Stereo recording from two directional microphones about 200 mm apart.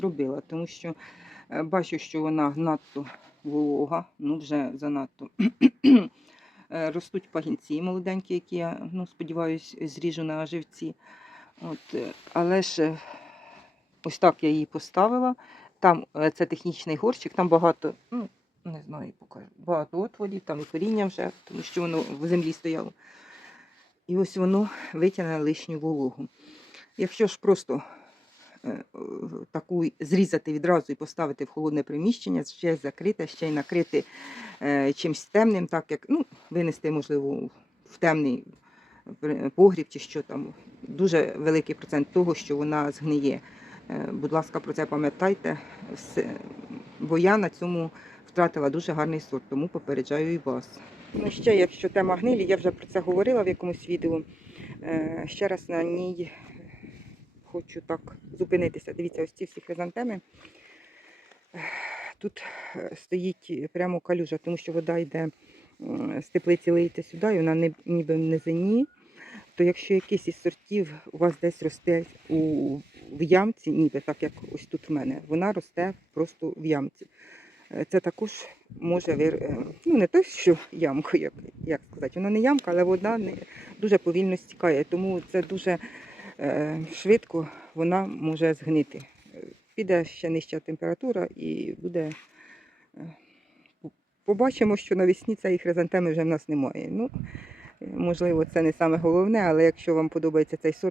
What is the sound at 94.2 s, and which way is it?
Speech, centre (ahead or behind).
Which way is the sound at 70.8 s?
10° right (ahead or behind).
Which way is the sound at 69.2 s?
Centre (ahead or behind).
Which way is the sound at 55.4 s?
10° right (ahead or behind).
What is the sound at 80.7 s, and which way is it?
Speech, 5° right (ahead or behind).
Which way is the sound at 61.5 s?
5° right (ahead or behind).